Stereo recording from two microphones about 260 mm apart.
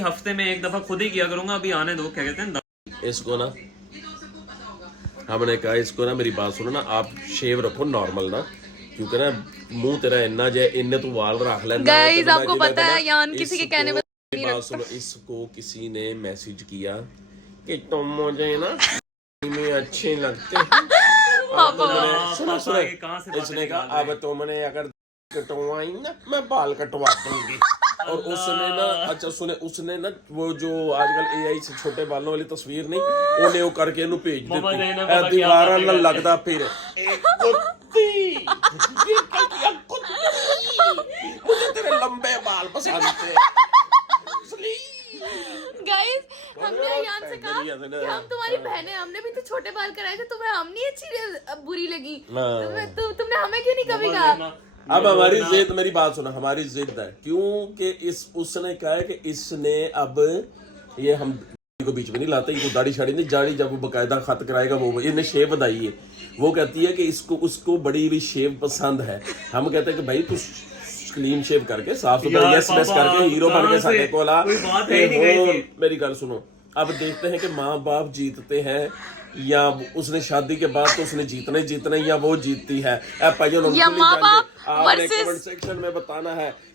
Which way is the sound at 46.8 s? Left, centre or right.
Centre.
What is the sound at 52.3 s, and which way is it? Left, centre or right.
Speech, right.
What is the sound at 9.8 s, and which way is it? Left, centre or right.
A man's voice, centre.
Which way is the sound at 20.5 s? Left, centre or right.
Centre.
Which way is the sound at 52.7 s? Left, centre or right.
Centre.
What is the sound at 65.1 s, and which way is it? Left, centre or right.
Speech, centre.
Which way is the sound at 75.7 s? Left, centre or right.
Centre.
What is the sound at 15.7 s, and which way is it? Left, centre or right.
A man's voice, centre.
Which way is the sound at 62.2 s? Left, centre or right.
Centre.